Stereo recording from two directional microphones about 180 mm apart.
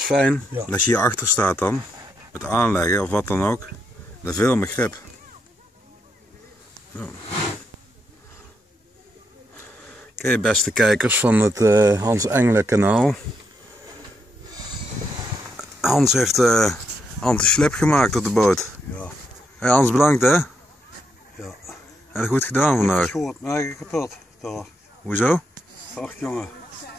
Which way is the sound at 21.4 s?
Centre (ahead or behind).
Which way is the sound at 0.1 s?
5° left (ahead or behind).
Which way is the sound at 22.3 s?
10° left (ahead or behind).